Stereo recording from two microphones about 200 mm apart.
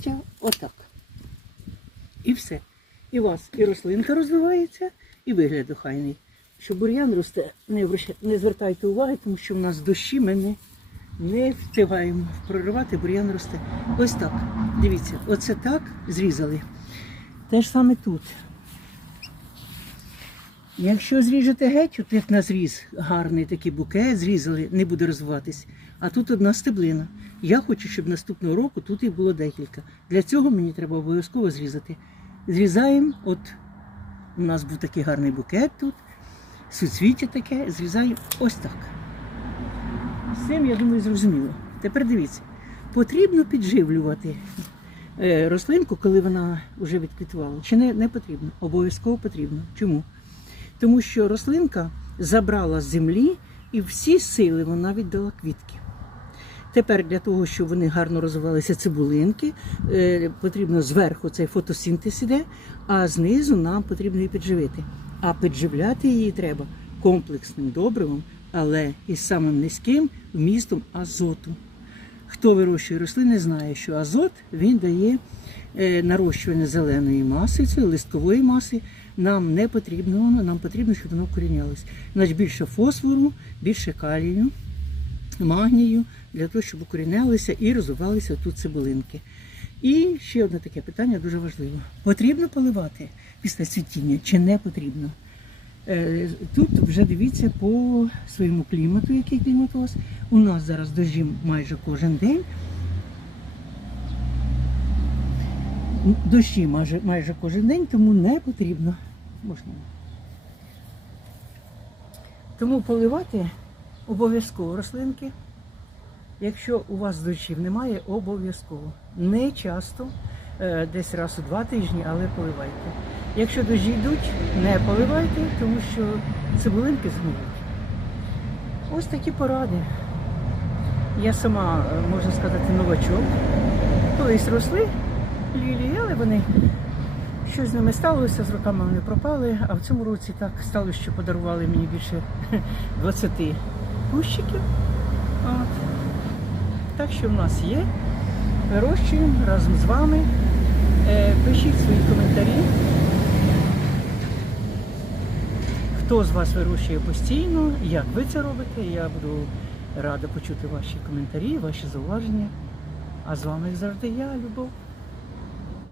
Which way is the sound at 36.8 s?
55° left (ahead or behind).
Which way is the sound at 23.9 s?
65° left (ahead or behind).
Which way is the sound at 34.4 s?
65° left (ahead or behind).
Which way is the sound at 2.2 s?
60° left (ahead or behind).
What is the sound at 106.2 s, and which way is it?
Speech, 45° left (ahead or behind).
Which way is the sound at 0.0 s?
45° left (ahead or behind).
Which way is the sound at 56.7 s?
50° left (ahead or behind).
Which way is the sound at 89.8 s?
55° left (ahead or behind).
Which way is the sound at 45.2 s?
50° left (ahead or behind).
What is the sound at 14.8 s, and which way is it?
Speech, 65° left (ahead or behind).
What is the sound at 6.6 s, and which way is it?
Speech, 35° left (ahead or behind).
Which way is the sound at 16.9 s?
55° left (ahead or behind).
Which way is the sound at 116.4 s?
10° left (ahead or behind).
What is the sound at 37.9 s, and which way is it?
Speech, 65° left (ahead or behind).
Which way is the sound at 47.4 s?
50° left (ahead or behind).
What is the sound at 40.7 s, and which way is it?
Speech, 65° left (ahead or behind).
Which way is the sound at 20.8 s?
35° left (ahead or behind).